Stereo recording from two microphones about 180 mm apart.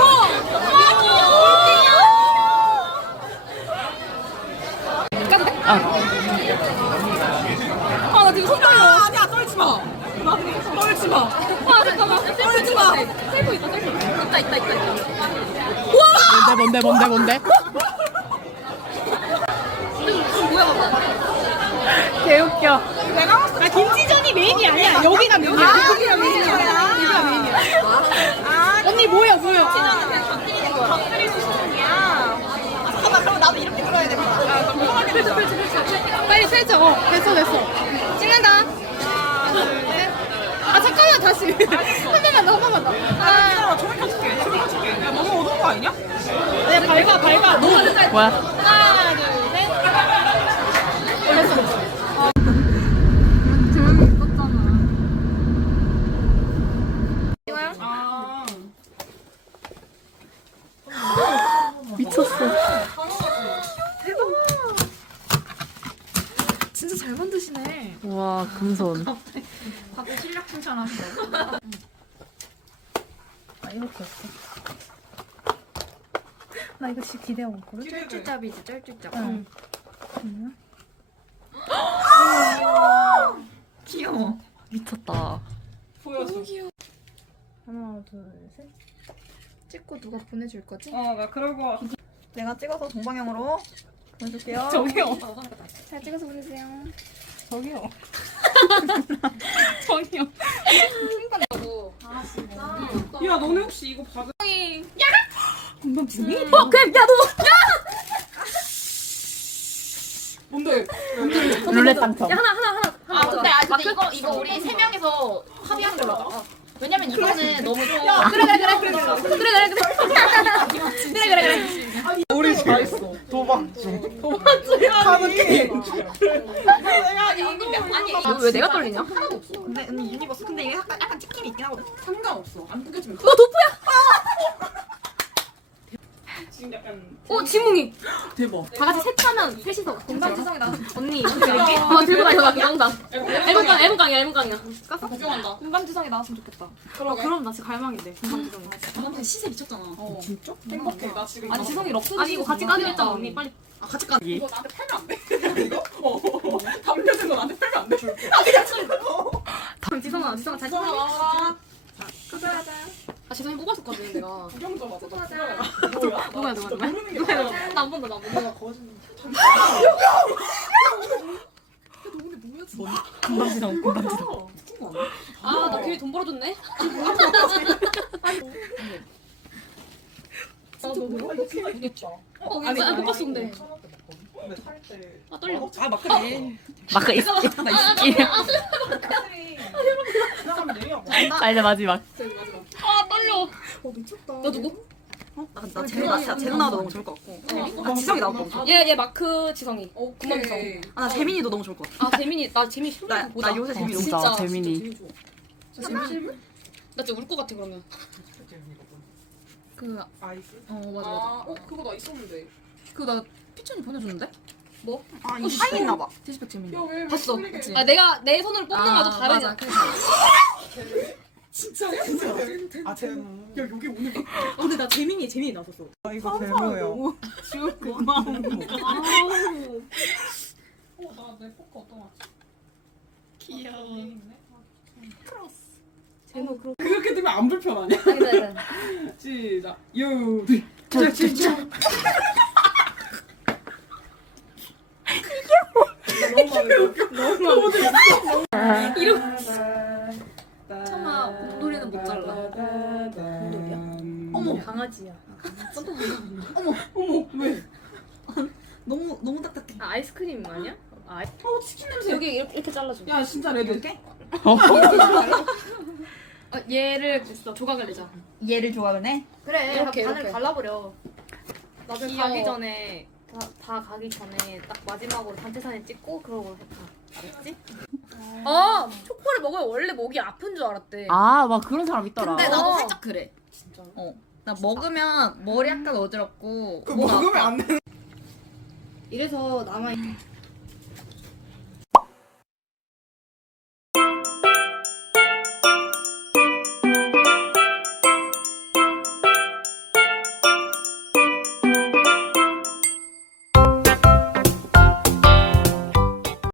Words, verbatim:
아, 나 지금 손 떨려. 아, 아니야, 떨지 마. 떨지 마. 아, 잠깐만. 떨지 마. 셀프 있다, 셀프. 있다, 있다, 있다. 우와! 뭔데, 뭔데, 뭔데, 뭔데? 개웃겨. 내가 봤을 때 김지전이 메인이 아니야. 여기가 메인이야. 아, 여기가 메인이야. 여기가 메인이야. 아, 언니 뭐야, 뭐야? 김지전은 그냥 곁들이는 거야. 곁들이는 수준이야. 아, 잠깐만, 그럼 나도 이렇게 들어야 돼. 아, 너무 펼쳐, 펼쳐, 펼쳐. 빨리 펼쳐. 어, 됐어, 됐어. 찍는다. 하나, 둘, 셋. 아, 잠깐만, 다시. 한 번만 더, 한 번만 더. 아, 저기 켜줄게. 저기 켜줄게. 야, 너무 어두운 거 아니냐? 네, 밝아, 밝아. 너무 뭐야? 하나, 둘, 셋. 됐어, 됐어. 조용히 있었잖아. 이거야? 아. 미쳤어. 대박. 진짜 잘 만드시네. 와, 금손. 갑자기, 갑자기 실력 칭찬하시네. 아, 이렇게였어. 나 이거 진짜 기대하고 있거든? 쩔쭉잡이지, 쩔쭉잡. 응. 응. 귀여워. 미쳤다. 보여줘. 너무 귀여워. 하나, 둘, 셋. 찍고 누가 보내줄 거지? 어, 나 그러고 내가 찍어서 동방향으로 보내줄게요. 저기요. 잘 찍어서 보내세요. 저기요. 저기요. 아, 진짜. 야, 너네 혹시 이거 받은? 야! 건방지니? 음. 어, 그래, 야, 너! 야! 뭔데? 룰렛 당첨. 야, 하나, 하나, 하나. 아, 근데, 아, 근데 이거, 이거 우리 세 명이서 합의한 걸로 하자. 왜냐면 이거는 그래. 너무 좀. 야, 그래, 그래, 그래, 그래, 그래, 그래, 그래, 그래, 그래, 그래, 그래. 아니, 우리 다 했어. 도망주. 도망주야. 하는 게임. 아니, 아니, 왜 내가 떨리냐? 하나도 없어. 근데, 음, 유니버스. 근데 이게 약간, 약간 찍힘이 있긴 하거든. 상관없어. 안 구겨지면. 어, 도프야! 지금 약간. 어, 지붕이. 대박. 다 같이 셋하면 셋이서 공방지성이 나. 언니. 아, 들고 다녀, 기왕당. 앨범깡, 앨범깡이야, 앨범깡이야. 깠어? 구경한다. 공방지성이 나왔으면 좋겠다. 아, 그럼 나 지금 갈망인데, 공방지성이. 나한테 시세 미쳤잖아. 어. 진짜? 행복해. 나 지금. 아니, 지성이 럽스. 아니, 이거 같이 까기로 했잖아, 언니. 빨리. 아, 같이 까기. 이거 나한테 팔면 안 돼? 이거? 어. 담겨진 거 나한테 팔면 안 돼? 아, 그냥 줄게. 지성아, 지성아, 잘 찍어. 가자. 아 지성이 뽑았었거든 내가. 구경 좀 하자. 가자. 뭐야? 누구야 누구야 누구야? 누구야? 나 안 본다 나 안 본다. 내가 거짓말. 금방지성 금방지성. 아 나 괜히 돈 벌어줬네. 나도 이렇게 모르겠다. 어 아니 못 봤어 근데. 근데 살 때. 아 떨려. 아 마크네. 마크 있어. 나 있어. 자 이제 마지막. 아 떨려. 어 미쳤다. 나 누구? 어? 나, 나 제노 나 제노 나도 너무 좋을 것 같고. 어. 아 지성이 나도 너무 좋아. 얘 얘 마크 지성이. 금방지성. 아 나 재민이도 너무 좋을 것 같아. 아 재민이 나 재민이 싫어. 나, 나 요새 재민이 진짜, 진짜 재민이. 진짜 재민이. 나 진짜 울 것 같아 그러면. 그 아이스? 어 맞아 맞아. 아, 어 그거 나 있었는데. 그거 나 피춘이 보내줬는데? 뭐? 아 이거 사인 있나봐. 디스펙 재민이. 봤어. 그치? 아 내가 내 손으로 뽑는 거도 아, 다르잖아. 진짜야? 진짜. 아 제노. 야 여기 오늘. 아 근데 나 재민이 재민이 나왔었어. 아 이거 제노예요. 지금 고마워. 아우. 어 나 내 포크 어떤 거 같지? 귀여워. 크로스. 제노 그렇게 그렇게 되면 안 불편하냐? 아니 네. 시작. 요. 자 진짜. 이게 뭐? 너무 많아. 이런. 참아 곰돌이는 못 잘라. 곰돌이야? 어머 강아지야. 어머 어머 왜? 너무 너무 딱딱해. 아 아이스크림 아니야? 아 어 치킨 냄새. 여기 이렇게, 이렇게 잘라줘. 야 진짜 레드. 이렇게? 어. 어 얘를 조각을 내자. 얘를 조각을 내? 그래. 이렇게 반을 갈라버려. 나중에 가기 전에 다, 다 가기 전에 딱 마지막으로 단체 사진 찍고 그러고 가. 알았지? 아 초코를 먹으면 원래 목이 아픈 줄 알았대. 아 막 그런 사람 있더라. 근데 나도 어. 살짝 그래. 진짜. 어. 나 먹으면 머리 약간 어지럽고. 그 먹으면 안 돼. 이래서 남아.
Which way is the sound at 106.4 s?
10° left (ahead or behind).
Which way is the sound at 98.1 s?
35° left (ahead or behind).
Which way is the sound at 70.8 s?
Centre (ahead or behind).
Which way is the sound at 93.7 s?
65° left (ahead or behind).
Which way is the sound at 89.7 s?
55° right (ahead or behind).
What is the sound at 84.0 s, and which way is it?
Whispering, 70° right (ahead or behind).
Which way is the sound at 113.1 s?
30° right (ahead or behind).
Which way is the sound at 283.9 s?
65° left (ahead or behind).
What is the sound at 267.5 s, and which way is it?
Speech, 35° right (ahead or behind).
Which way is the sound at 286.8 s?
50° right (ahead or behind).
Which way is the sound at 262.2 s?
30° right (ahead or behind).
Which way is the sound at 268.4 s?
45° left (ahead or behind).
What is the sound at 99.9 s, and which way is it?
Speech, 55° left (ahead or behind).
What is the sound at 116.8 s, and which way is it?
Speech, 30° right (ahead or behind).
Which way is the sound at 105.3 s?
55° left (ahead or behind).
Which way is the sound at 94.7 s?
60° left (ahead or behind).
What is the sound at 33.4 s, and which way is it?
Chatter, 40° left (ahead or behind).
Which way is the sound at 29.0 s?
45° right (ahead or behind).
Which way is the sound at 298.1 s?
10° left (ahead or behind).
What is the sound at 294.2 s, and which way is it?
Music, 10° left (ahead or behind).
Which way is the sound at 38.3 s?
50° right (ahead or behind).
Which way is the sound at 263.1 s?
60° left (ahead or behind).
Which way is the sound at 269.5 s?
15° right (ahead or behind).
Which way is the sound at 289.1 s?
40° left (ahead or behind).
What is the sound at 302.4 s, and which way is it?
Music, 5° left (ahead or behind).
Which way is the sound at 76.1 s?
10° left (ahead or behind).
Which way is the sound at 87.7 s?
Centre (ahead or behind).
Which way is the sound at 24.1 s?
35° right (ahead or behind).